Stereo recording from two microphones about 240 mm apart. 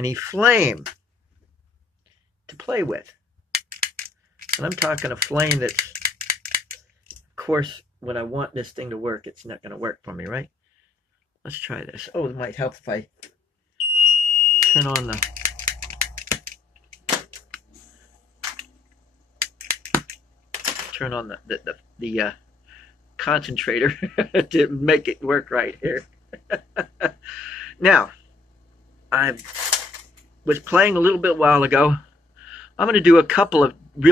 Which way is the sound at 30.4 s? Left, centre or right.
Centre.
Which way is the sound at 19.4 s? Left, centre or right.
Right.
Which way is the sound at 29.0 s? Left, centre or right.
Centre.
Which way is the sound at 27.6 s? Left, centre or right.
Centre.